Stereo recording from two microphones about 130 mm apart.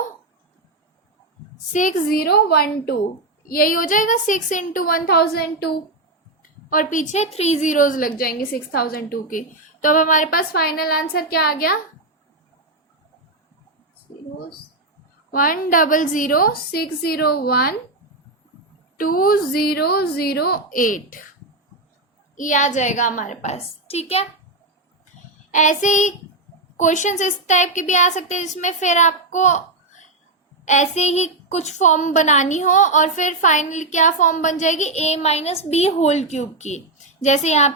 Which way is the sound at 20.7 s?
90° left.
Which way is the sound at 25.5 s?
75° left (ahead or behind).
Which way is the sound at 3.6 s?
90° left.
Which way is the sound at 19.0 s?
90° left.